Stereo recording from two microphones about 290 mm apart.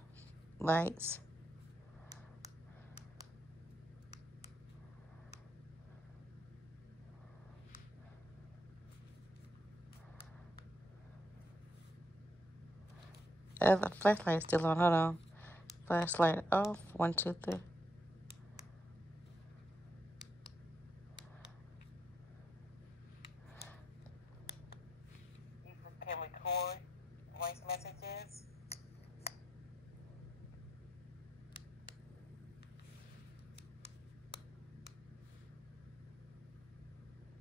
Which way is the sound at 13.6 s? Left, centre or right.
Centre.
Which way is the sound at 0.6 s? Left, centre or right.
Centre.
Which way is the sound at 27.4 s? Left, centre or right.
Left.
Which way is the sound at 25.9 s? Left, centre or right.
Left.